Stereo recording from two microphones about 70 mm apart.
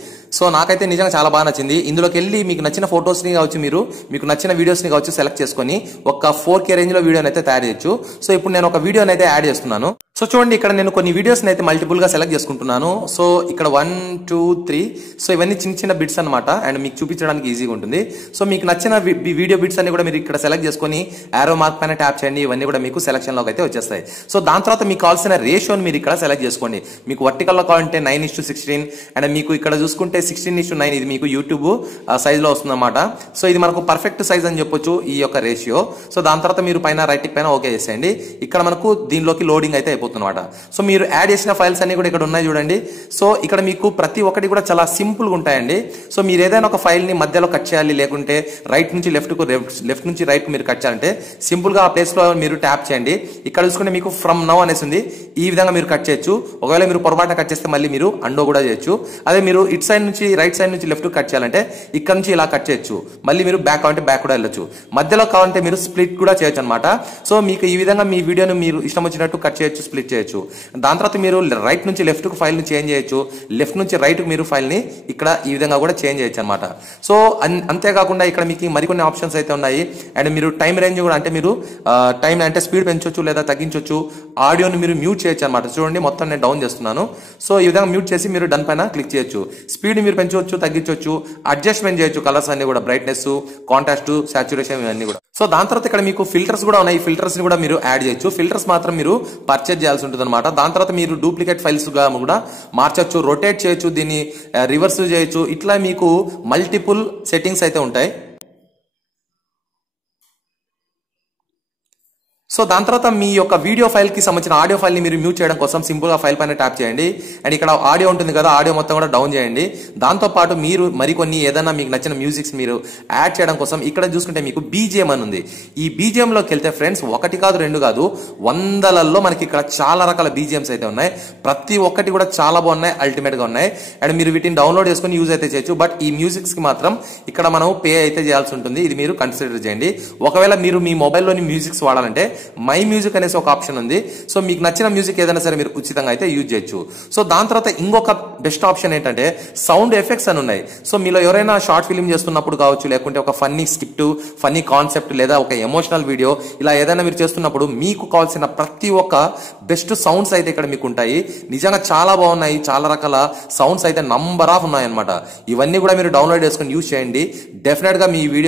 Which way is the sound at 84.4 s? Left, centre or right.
Right.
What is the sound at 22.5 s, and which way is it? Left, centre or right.
A man's voice, right.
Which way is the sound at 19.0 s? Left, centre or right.
Right.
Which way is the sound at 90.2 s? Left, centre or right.
Right.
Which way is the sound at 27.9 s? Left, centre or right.
Right.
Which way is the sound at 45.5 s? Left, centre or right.
Right.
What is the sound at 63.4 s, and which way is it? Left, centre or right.
Speech, right.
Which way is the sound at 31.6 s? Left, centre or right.
Right.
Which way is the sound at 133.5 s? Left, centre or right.
Right.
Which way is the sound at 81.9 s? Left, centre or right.
Right.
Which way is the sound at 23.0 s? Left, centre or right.
Right.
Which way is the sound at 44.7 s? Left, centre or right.
Right.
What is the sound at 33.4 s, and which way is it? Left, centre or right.
Speech, right.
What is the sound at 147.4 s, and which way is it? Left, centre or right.
A man's voice, right.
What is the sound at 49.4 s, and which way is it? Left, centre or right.
A man's voice, right.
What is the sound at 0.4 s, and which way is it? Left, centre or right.
A man's voice, right.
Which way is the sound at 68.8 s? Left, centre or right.
Right.